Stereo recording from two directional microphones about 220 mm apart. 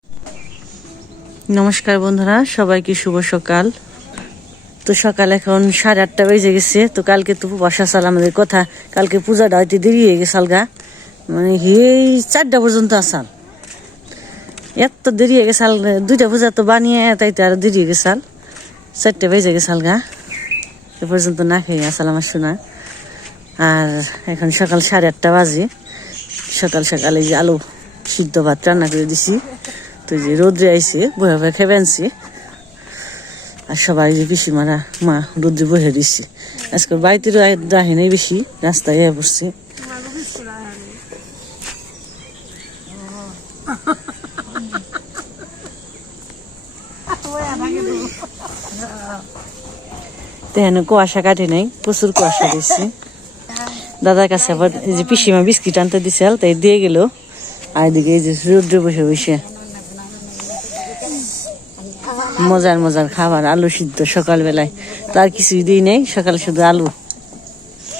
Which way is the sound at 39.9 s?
15° right (ahead or behind).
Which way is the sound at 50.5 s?
10° right (ahead or behind).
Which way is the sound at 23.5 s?
15° right (ahead or behind).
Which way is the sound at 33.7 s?
15° right (ahead or behind).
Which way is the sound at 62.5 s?
5° right (ahead or behind).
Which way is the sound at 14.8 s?
10° right (ahead or behind).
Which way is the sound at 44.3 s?
10° right (ahead or behind).